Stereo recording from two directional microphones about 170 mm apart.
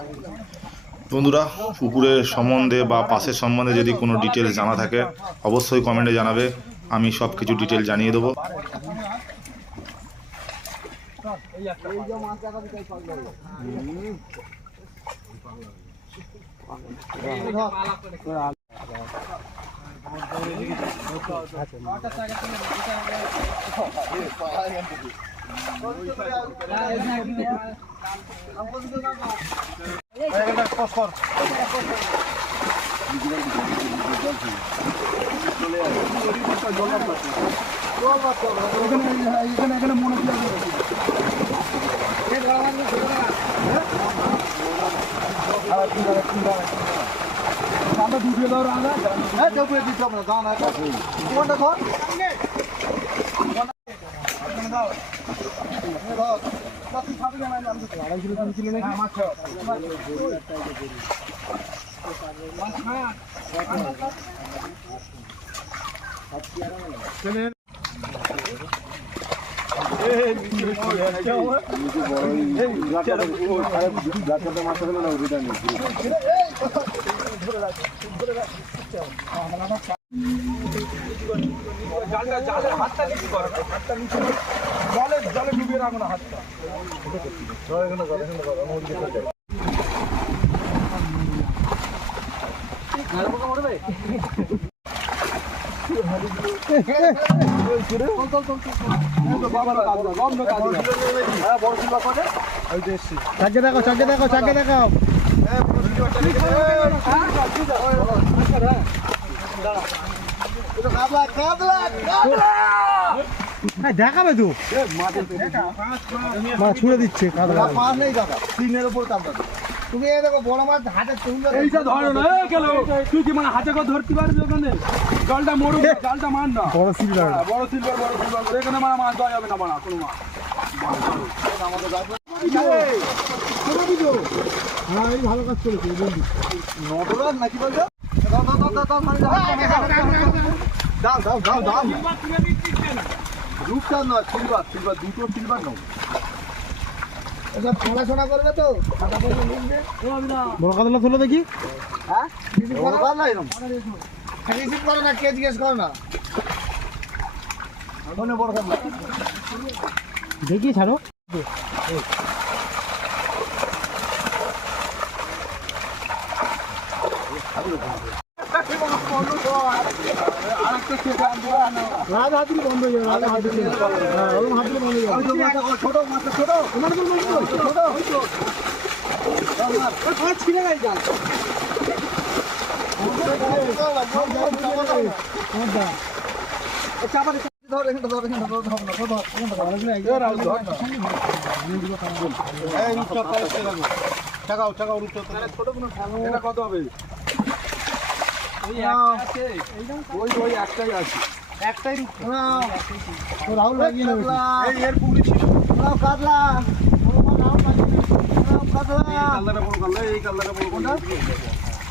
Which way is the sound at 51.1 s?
35° right (ahead or behind).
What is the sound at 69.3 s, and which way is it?
Water, centre (ahead or behind).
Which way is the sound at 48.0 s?
25° right (ahead or behind).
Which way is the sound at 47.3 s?
20° right (ahead or behind).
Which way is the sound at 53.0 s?
35° right (ahead or behind).